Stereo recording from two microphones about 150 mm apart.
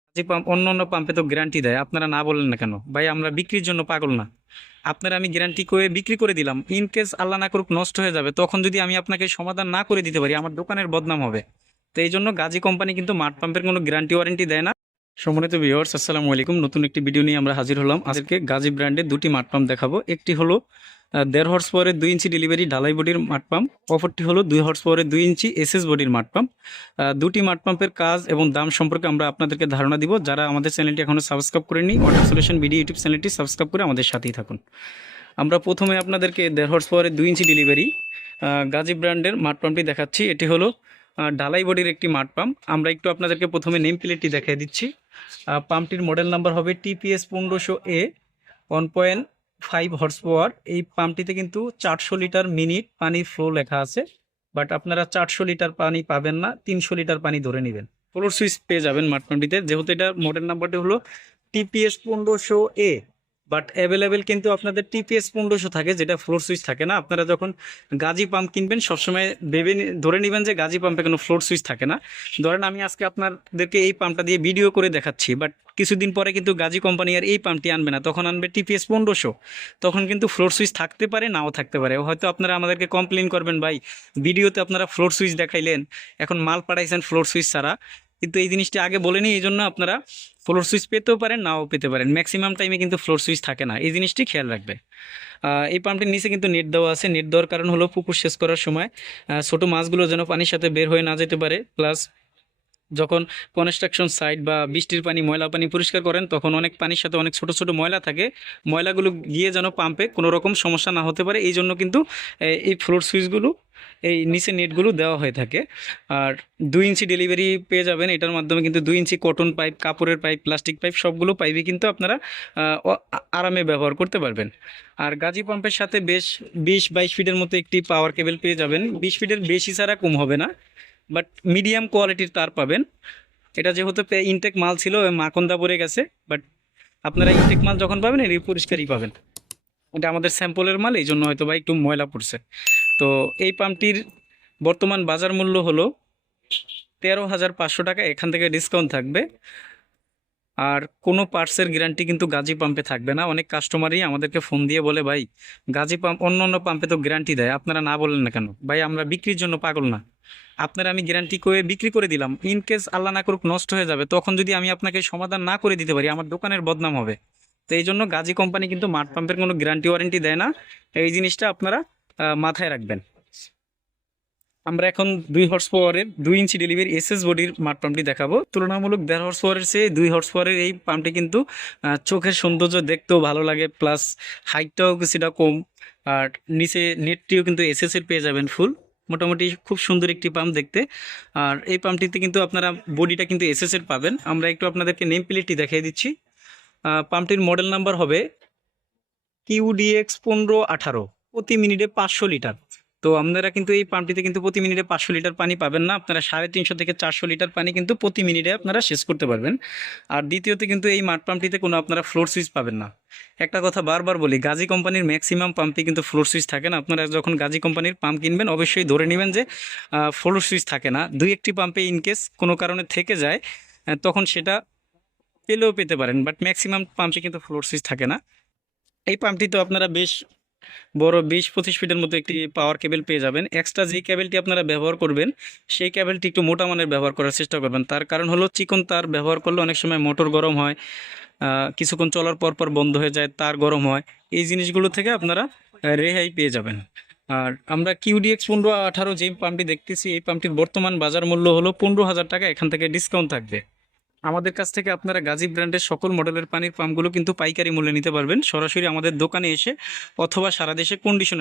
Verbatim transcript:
যে পাম্প অন্য অন্য পাম্পে তো গ্যারান্টি দেয়, আপনারা না বললেন না কেন? ভাই আমরা বিক্রির জন্য পাগল না, আপনারা আমি গ্যারান্টি করে বিক্রি করে দিলাম, ইন কেস আল্লাহ না করুক নষ্ট হয়ে যাবে, তখন যদি আমি আপনাকে সমাধান না করে দিতে পারি আমার দোকানের বদনাম হবে। তো এই জন্য গাজী কোম্পানি কিন্তু মাঠ পাম্পের কোনো গ্যারান্টি ওয়ারেন্টি দেয় না। সম্মানিত ভিউয়ার্স, আসসালামু আলাইকুম। নতুন একটি ভিডিও নিয়ে আমরা হাজির হলাম। আজকে গাজী ব্র্যান্ডের দুটি মাঠ পাম্প দেখাবো। একটি হলো দেড় হর্স পাওয়ারের দুই ইঞ্চি ডেলিভারি ঢালাই বডির মাঠ পাম্প, অপরটি হলো দুই হর্স পাওয়ারের দুই ইঞ্চি এসএস বডির মাঠ পাম্প। দুটি মাঠ পাম্পের কাজ এবং দাম সম্পর্কে আমরা আপনাদেরকে ধারণা দিব। যারা আমাদের চ্যানেলটি এখনো সাবস্ক্রাইব করেনি, ওয়াটার সলিউশন ভিডিও ইউটিউব চ্যানেলটি সাবস্ক্রাইব করে আমাদের সাথেই থাকুন। আমরা প্রথমে আপনাদেরকে দেড় হর্স পাওয়ারের দুই ইঞ্চি ডেলিভারি গাজী ব্র্যান্ডের মাঠ পাম্পটি দেখাচ্ছি। এটি হলো ঢালাই বডির একটি মাঠ পাম্প। আমরা একটু আপনাদেরকে প্রথমে নেম প্লেটটি দেখিয়ে দিচ্ছি। পাম্পটির মডেল নাম্বার হবে টিপিএস পনেরোশো এ, one point five horse power. এই পাম্পটিতে কিন্তু চারশো লিটার মিনিট পানি ফ্লো লেখা আছে, বাট আপনারা চারশো লিটার পানি পাবেন না, তিনশো লিটার পানি ধরে নেবেন। ফ্লোর সুইচ পেয়ে যাবেন মাঠ পাম্পটিতে, যেহেতু এটা মডেল নাম্বারটি হলো টিপিএস পনেরোশো এ, বাট অ্যাভেলেবেল কিন্তু আপনাদের টিপিএস পনেরোশো থাকে, যেটা ফ্লোর সুইচ থাকে না। আপনারা যখন গাজী পাম্প কিনবেন সবসময় ভেবে ধরে নেবেন যে গাজী পাম্পে কোনো ফ্লোর সুইচ থাকে না। ধরেন আমি আজকে আপনাদেরকে এই পাম্পটা দিয়ে ভিডিও করে দেখাচ্ছি, বাট কিছুদিন পরে কিন্তু গাজী কোম্পানি আর এই পাম্পটি আনবে না, তখন আনবে টিপিএস পনেরোশো। তখন কিন্তু ফ্লোর সুইচ থাকতে পারে, নাও থাকতে পারে। হয়তো আপনারা আমাদেরকে কমপ্লেন করবেন, ভাই ভিডিওতে আপনারা ফ্লোর সুইচ দেখাইলেন, এখন মাল পাঠাইছেন ফ্লোর সুইচ ছাড়া। কিন্তু এই জিনিসটি আগে বলেনি, এই জন্য আপনারা ফ্লোর সুইচ পেতেও পারেন, নাও পেতে পারেন। ম্যাক্সিমাম টাইমে কিন্তু ফ্লোর সুইচ থাকে না, এই জিনিসটি খেয়াল রাখবে। এই পাম্পটির নিচে কিন্তু নেট দেওয়া আছে। নেট দেওয়ার কারণ হলো পুকুর শেষ করার সময় ছোটো মাছগুলো যেন পানির সাথে বের হয়ে না যেতে পারে, প্লাস যখন কনস্ট্রাকশন সাইট বা বৃষ্টির পানি ময়লা পানি পরিষ্কার করেন তখন অনেক পানির সাথে অনেক ছোট ছোট ময়লা থাকে, ময়লাগুলো গিয়ে যেন পাম্পে কোনো রকম সমস্যা না হতে পারে, এই জন্য কিন্তু এই ফ্লোর সুইচগুলো এই নিচে নেটগুলো দেওয়া হয়ে থাকে। আর দুই ইঞ্চি ডেলিভারি পেয়ে যাবেন। এটার মাধ্যমে কিন্তু দুই ইঞ্চি কটন পাইপ, কাপড়ের পাইপ, প্লাস্টিক পাইপ সবগুলো পাইপই কিন্তু আপনারা আরামে ব্যবহার করতে পারবেন। আর গাজী পাম্পের সাথে বেশ বিশ বাইশ ফিটের মতো একটি পাওয়ার কেবল পেয়ে যাবেন। বিশ ফিটের বেশি ছাড়া কম হবে না, বাট মিডিয়াম কোয়ালিটির তার পাবেন। এটা যেহেতু ইনটেক মাল ছিল, মাকন্দা পড়ে গেছে, বাট আপনারা ইনটেক মাল যখন পাবেন এর পরিষ্কারই পাবেন। এটা আমাদের স্যাম্পলের মাল, এই জন্য হয়তো বা একটু ময়লা পড়ছে। তো এই পাম্পটির বর্তমান বাজার মূল্য হলো তেরো হাজার পাঁচশো টাকা, এখান থেকে ডিসকাউন্ট থাকবে। আর কোনো পার্টসের গ্যারান্টি কিন্তু গাজী পাম্পে থাকবে না। অনেক কাস্টমারই আমাদেরকে ফোন দিয়ে বলে, ভাই গাজী পাম্প অন্য অন্য পাম্পে তো গ্যারান্টি দেয়, আপনারা না বললেন না কেন? ভাই আমরা বিক্রির জন্য পাগল না, আপনারা আমি গ্যারান্টি করে বিক্রি করে দিলাম, ইন কেস আল্লাহ না করুক নষ্ট হয়ে যাবে, তখন যদি আমি আপনাকে সমাধান না করে দিতে পারি আমার দোকানের বদনাম হবে। তো এই জন্য গাজী কোম্পানি কিন্তু মাঠ পাম্পের কোনো গ্যারান্টি ওয়ারেন্টি দেয় না, এই জিনিসটা আপনারা মাথায় রাখবেন। আমরা এখন দুই হর্স পাওয়ারের দুই ইঞ্চি ডেলিভারি এসএস বডির মাঠ পাম্পটি দেখাবো। তুলনামূলক দেড় হর্স পাওয়ারের চেয়ে দুই হর্স পাওয়ারের এই পাম্পটি কিন্তু চোখের সৌন্দর্য দেখতেও ভালো লাগে, প্লাস হাইটটাও কিছুটা কম। আর নিচে নেটটিও কিন্তু এসএস এর পেয়ে যাবেন ফুল, মোটামুটি খুব সুন্দর একটি পাম্প দেখতে। আর এই পাম্পটিতে কিন্তু আপনারা বডিটা কিন্তু এসএস এর পাবেন। আমরা একটু আপনাদেরকে নেম প্লেটটি দেখিয়ে দিচ্ছি। পাম্পটির মডেল নাম্বার হবে কিউডিএক্স পনেরো আঠারো, প্রতি মিনিটে পাঁচশো লিটার। তো আপনারা কিন্তু এই পাম্পটিতে কিন্তু প্রতি মিনিটে পাঁচশো লিটার পানি পাবেন না, আপনারা সাড়ে তিনশো থেকে চারশো লিটার পানি কিন্তু প্রতি মিনিটে আপনারা শেষ করতে পারবেন। আর দ্বিতীয়ত কিন্তু এই মাঠ পাম্পটিতে কোনো আপনারা ফ্লোর সুইচ পাবেন না। একটা কথা বারবার বলি, গাজী কোম্পানির ম্যাক্সিমাম পাম্পে কিন্তু ফ্লোর সুইচ থাকে না। আপনারা যখন গাজী কোম্পানির পাম্প কিনবেন অবশ্যই ধরে নেবেন যে ফ্লোর সুইচ থাকে না। দুই একটি পাম্পে ইনকেস কোনো কারণে থেকে যায় তখন সেটা পেলেও পেতে পারেন, বাট ম্যাক্সিমাম পাম্পে কিন্তু ফ্লোর সুইচ থাকে না। এই পাম্পটি তো আপনারা বেশ বড় বিশ পঁচিশ ফিটের মতো একটি পাওয়ার কেবল পেয়ে যাবেন। এক্সট্রা যে কেবলটি আপনারা ব্যবহার করবেন সেই কেবলটি একটু মোটা মানের ব্যবহার করার চেষ্টা করবেন। তার কারণ হলো চিকন তার ব্যবহার করলে অনেক সময় মোটর গরম হয়, কিছুক্ষণ চলার পর পর বন্ধ হয়ে যায়, তার গরম হয়, এই জিনিসগুলো থেকে আপনারা রেহাই পেয়ে যাবেন। আর আমরা কিউডিএক্স পনেরো আঠারো যে পাম্পটি দেখতেছি, এই পাম্পটির বর্তমান বাজার মূল্য হলো পনেরো হাজার টাকা, এখান থেকে ডিসকাউন্ট থাকবে। আমাদের কাছ থেকে আপনারা গাজী ব্র্যান্ডের সকল মডেলের পানির পাম্পগুলো কিন্তু পাইকারি মূল্যে নিতে পারবেন, সরাসরি আমাদের দোকানে এসে অথবা সারা দেশে কন্ডিশনে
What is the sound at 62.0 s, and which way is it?
Speech, 15° right (ahead or behind).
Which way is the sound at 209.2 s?
15° left (ahead or behind).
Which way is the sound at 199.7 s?
Centre (ahead or behind).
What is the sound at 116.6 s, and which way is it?
Speech, centre (ahead or behind).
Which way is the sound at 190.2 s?
15° left (ahead or behind).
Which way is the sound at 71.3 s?
5° left (ahead or behind).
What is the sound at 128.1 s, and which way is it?
Speech, 10° left (ahead or behind).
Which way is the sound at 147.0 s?
10° left (ahead or behind).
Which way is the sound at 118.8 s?
10° left (ahead or behind).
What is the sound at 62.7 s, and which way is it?
Speech, centre (ahead or behind).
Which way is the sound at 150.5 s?
15° left (ahead or behind).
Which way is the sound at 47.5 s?
5° right (ahead or behind).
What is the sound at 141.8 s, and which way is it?
Speech, 5° left (ahead or behind).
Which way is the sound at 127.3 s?
35° left (ahead or behind).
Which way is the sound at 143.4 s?
15° left (ahead or behind).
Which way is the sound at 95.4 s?
Centre (ahead or behind).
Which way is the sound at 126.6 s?
45° left (ahead or behind).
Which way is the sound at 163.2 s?
Centre (ahead or behind).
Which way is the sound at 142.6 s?
Centre (ahead or behind).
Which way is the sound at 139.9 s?
5° left (ahead or behind).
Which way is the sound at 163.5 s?
20° left (ahead or behind).